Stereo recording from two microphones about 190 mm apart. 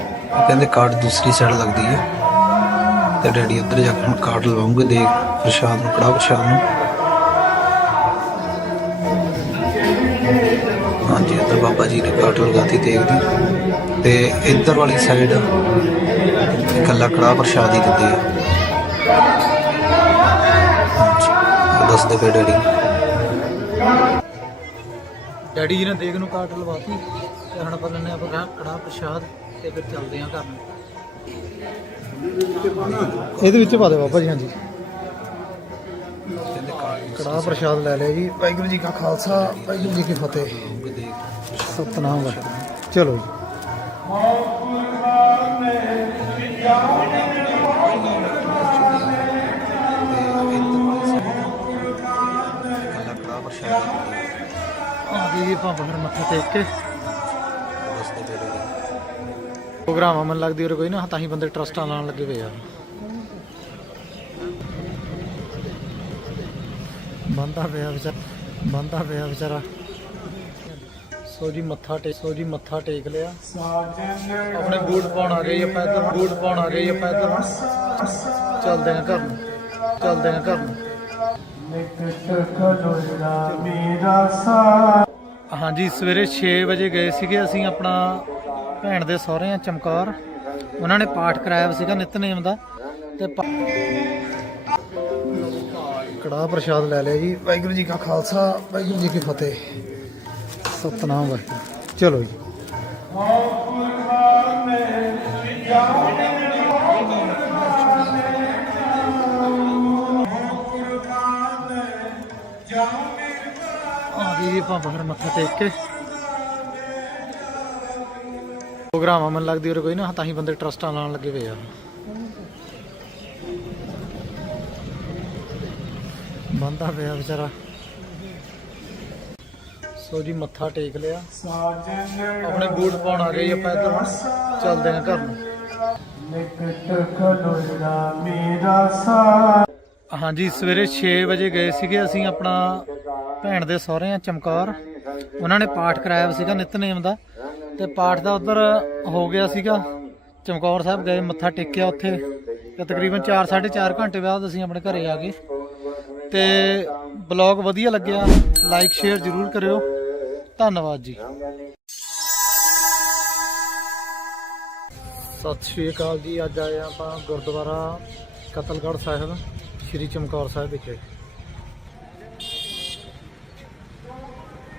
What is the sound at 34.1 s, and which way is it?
Speech, 20° left (ahead or behind).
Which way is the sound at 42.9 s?
15° left (ahead or behind).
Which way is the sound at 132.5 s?
5° left (ahead or behind).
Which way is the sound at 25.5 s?
Centre (ahead or behind).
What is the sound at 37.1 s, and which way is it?
Speech, centre (ahead or behind).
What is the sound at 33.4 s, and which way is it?
Speech, 35° left (ahead or behind).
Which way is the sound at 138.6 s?
5° left (ahead or behind).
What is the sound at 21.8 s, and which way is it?
Speech, centre (ahead or behind).